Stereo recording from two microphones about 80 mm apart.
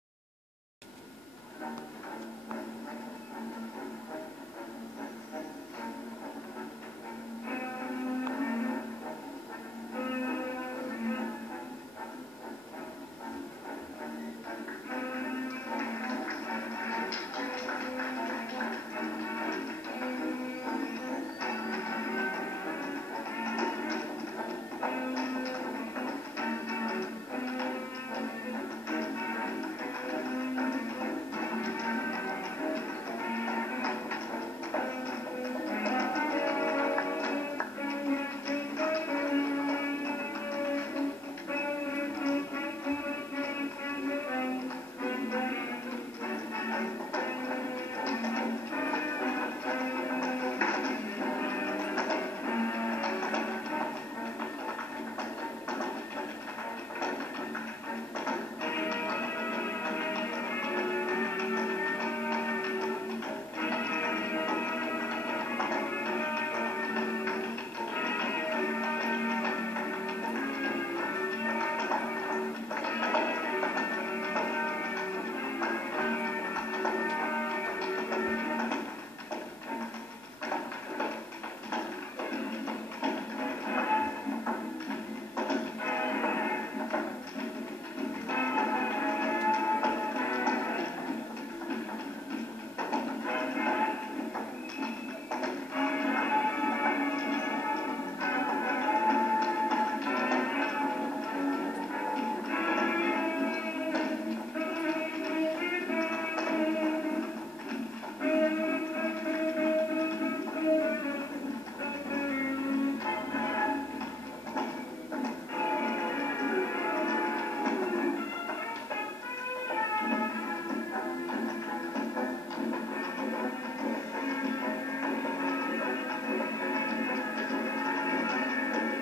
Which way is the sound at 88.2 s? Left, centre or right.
Left.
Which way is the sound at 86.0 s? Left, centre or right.
Left.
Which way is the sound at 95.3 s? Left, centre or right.
Centre.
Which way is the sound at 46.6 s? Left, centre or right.
Left.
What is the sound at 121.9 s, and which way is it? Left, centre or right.
Music, left.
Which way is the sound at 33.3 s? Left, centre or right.
Left.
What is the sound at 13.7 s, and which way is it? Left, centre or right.
Music, left.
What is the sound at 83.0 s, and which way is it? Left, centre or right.
Television, left.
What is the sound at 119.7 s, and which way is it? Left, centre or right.
Music, left.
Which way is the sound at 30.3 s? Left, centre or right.
Left.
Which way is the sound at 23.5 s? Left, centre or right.
Left.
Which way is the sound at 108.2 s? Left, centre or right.
Left.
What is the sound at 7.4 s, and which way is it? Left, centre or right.
Music, left.